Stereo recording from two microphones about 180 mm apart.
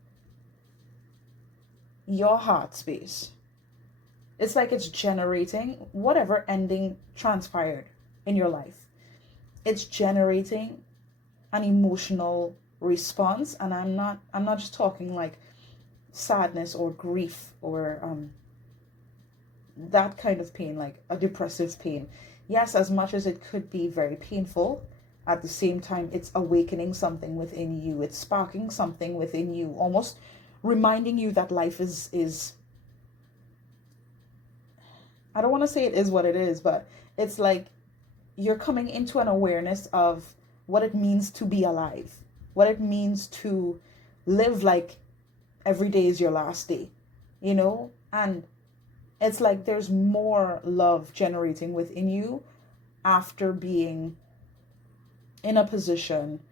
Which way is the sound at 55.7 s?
40° left (ahead or behind).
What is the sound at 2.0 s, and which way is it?
Speech, 45° left (ahead or behind).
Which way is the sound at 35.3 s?
40° left (ahead or behind).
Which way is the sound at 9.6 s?
40° left (ahead or behind).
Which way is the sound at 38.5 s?
35° left (ahead or behind).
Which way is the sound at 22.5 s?
40° left (ahead or behind).